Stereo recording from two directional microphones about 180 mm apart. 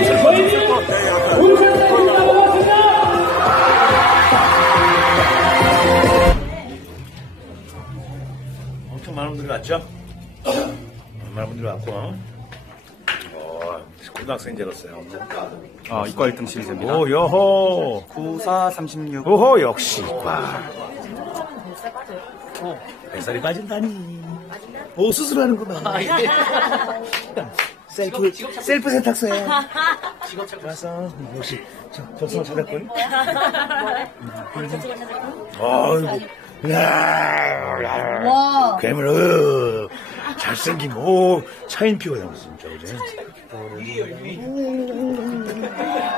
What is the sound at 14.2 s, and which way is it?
Speech, centre (ahead or behind).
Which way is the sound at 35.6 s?
20° left (ahead or behind).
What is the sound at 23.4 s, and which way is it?
Speech, 15° left (ahead or behind).